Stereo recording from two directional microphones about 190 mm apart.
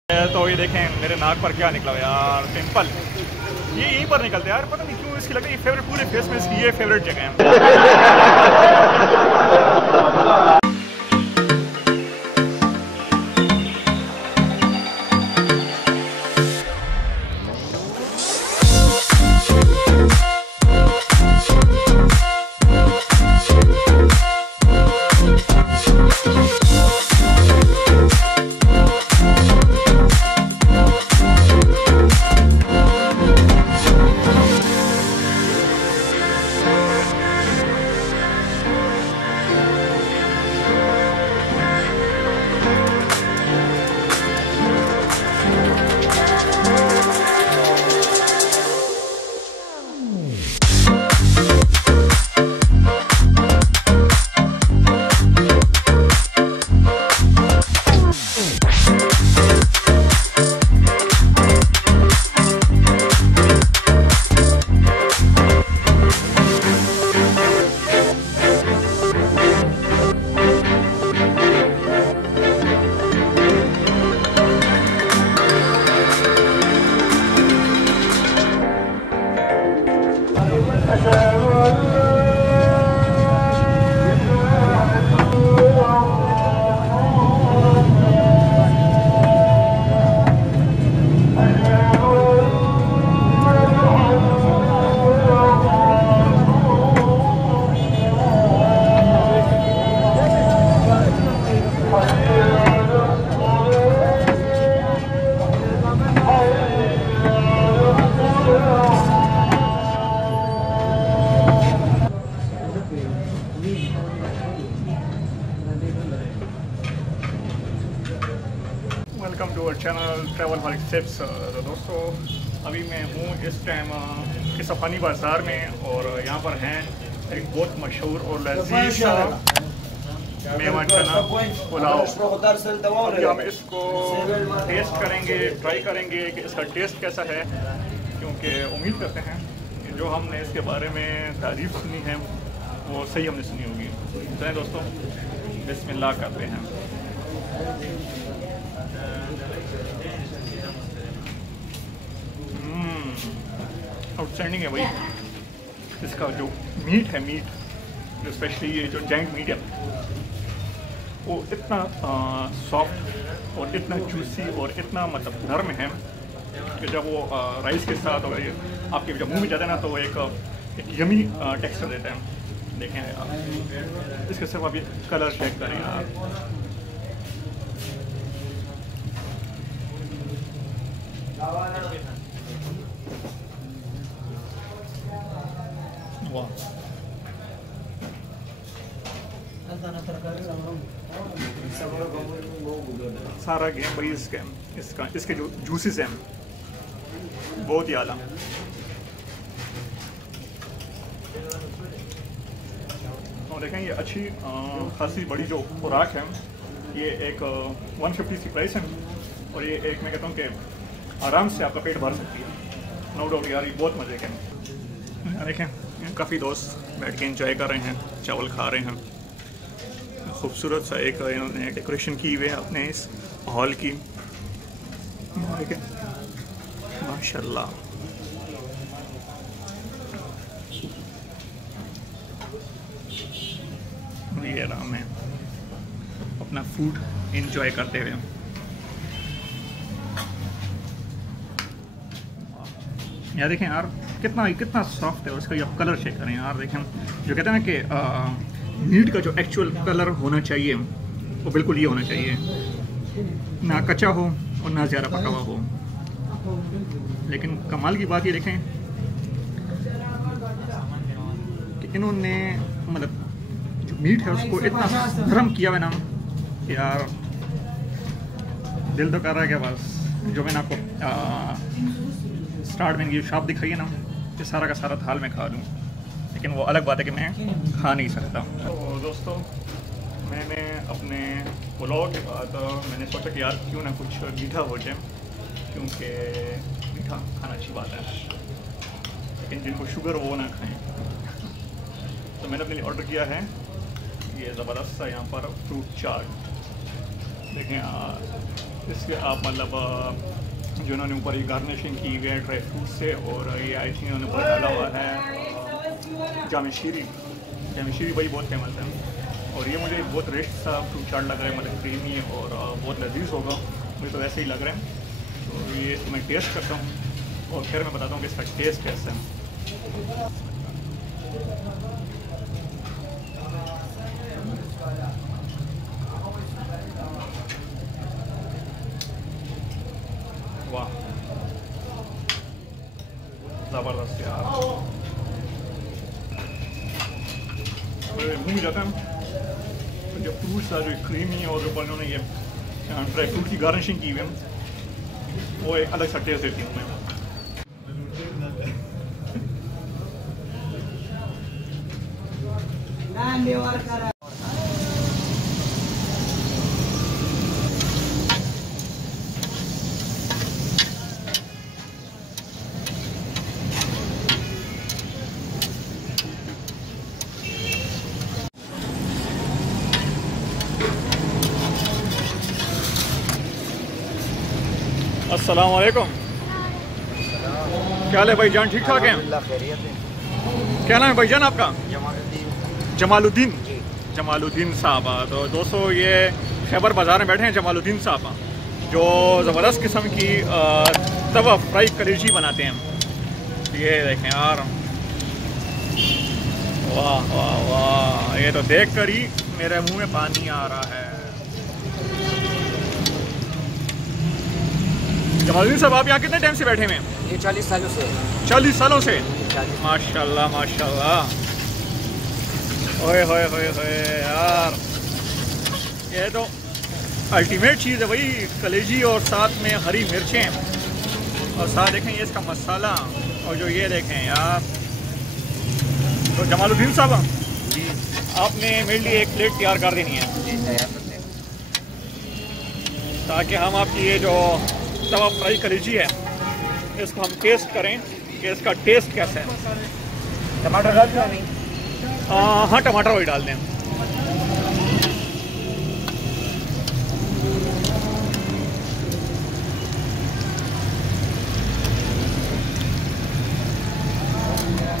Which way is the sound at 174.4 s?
15° left (ahead or behind).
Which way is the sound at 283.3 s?
10° left (ahead or behind).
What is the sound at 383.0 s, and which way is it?
A man's voice, 5° left (ahead or behind).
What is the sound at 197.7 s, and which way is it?
Speech, 15° left (ahead or behind).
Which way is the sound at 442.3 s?
10° left (ahead or behind).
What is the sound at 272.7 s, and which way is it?
Speech, centre (ahead or behind).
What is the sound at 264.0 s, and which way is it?
Speech, centre (ahead or behind).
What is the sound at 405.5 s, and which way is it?
Speech, 5° left (ahead or behind).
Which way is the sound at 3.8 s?
5° right (ahead or behind).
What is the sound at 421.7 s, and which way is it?
Speech, 5° left (ahead or behind).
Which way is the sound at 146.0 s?
5° left (ahead or behind).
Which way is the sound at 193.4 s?
15° left (ahead or behind).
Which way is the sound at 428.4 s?
Centre (ahead or behind).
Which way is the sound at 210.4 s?
15° left (ahead or behind).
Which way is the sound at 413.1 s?
5° left (ahead or behind).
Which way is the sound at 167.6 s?
10° left (ahead or behind).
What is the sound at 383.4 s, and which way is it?
Speech, 5° left (ahead or behind).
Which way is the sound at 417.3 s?
5° left (ahead or behind).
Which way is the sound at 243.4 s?
5° left (ahead or behind).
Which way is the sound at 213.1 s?
15° left (ahead or behind).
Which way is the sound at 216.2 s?
10° left (ahead or behind).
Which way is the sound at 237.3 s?
Centre (ahead or behind).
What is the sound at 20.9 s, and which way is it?
Music, centre (ahead or behind).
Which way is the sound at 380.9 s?
5° left (ahead or behind).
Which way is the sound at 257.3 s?
5° left (ahead or behind).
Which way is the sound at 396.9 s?
5° left (ahead or behind).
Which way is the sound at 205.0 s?
15° left (ahead or behind).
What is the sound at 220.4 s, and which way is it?
Speech, 10° left (ahead or behind).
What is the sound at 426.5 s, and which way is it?
Speech, 5° left (ahead or behind).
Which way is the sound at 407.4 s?
Centre (ahead or behind).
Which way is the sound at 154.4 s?
10° left (ahead or behind).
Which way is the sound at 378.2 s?
5° left (ahead or behind).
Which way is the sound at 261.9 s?
Centre (ahead or behind).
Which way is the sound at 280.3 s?
15° left (ahead or behind).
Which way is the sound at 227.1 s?
15° left (ahead or behind).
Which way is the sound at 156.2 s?
5° left (ahead or behind).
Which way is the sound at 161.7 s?
10° left (ahead or behind).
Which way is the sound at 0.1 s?
10° right (ahead or behind).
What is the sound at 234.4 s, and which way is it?
Music, 10° left (ahead or behind).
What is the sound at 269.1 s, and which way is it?
Speech, 5° left (ahead or behind).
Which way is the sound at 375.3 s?
10° left (ahead or behind).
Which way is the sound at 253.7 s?
5° left (ahead or behind).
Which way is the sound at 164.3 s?
10° left (ahead or behind).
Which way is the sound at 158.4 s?
5° left (ahead or behind).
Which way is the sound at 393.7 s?
5° left (ahead or behind).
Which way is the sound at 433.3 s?
5° left (ahead or behind).